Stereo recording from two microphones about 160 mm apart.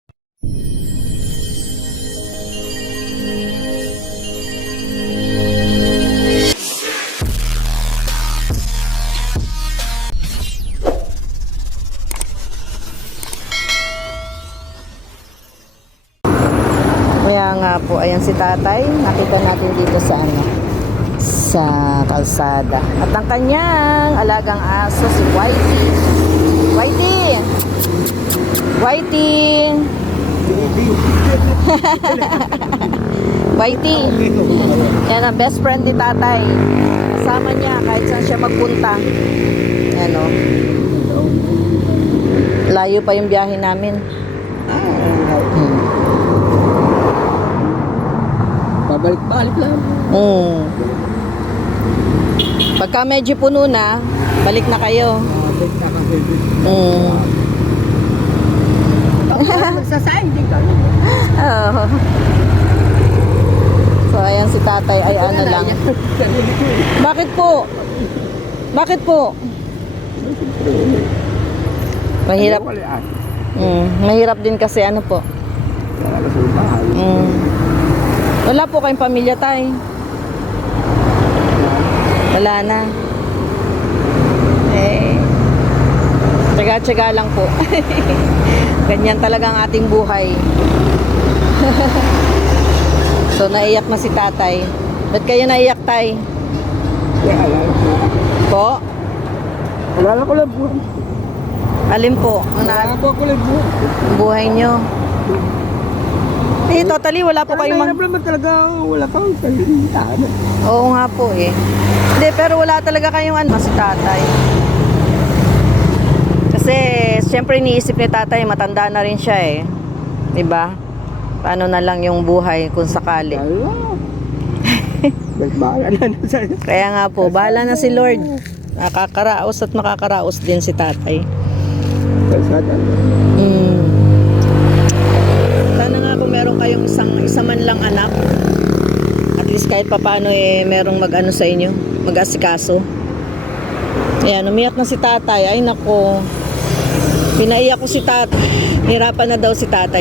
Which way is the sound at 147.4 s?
45° right (ahead or behind).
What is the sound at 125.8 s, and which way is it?
Speech, 25° right (ahead or behind).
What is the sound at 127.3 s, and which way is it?
Speech, 75° right (ahead or behind).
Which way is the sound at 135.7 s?
50° right (ahead or behind).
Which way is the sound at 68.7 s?
40° right (ahead or behind).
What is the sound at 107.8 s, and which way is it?
Speech, 25° right (ahead or behind).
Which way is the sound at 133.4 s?
60° right (ahead or behind).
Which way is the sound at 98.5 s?
40° right (ahead or behind).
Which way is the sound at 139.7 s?
35° right (ahead or behind).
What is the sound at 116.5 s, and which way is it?
Speech, 50° right (ahead or behind).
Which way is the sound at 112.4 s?
60° right (ahead or behind).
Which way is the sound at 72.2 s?
35° right (ahead or behind).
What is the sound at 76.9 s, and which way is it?
Speech, 40° right (ahead or behind).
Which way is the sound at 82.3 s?
40° right (ahead or behind).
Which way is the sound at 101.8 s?
55° right (ahead or behind).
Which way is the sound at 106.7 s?
55° right (ahead or behind).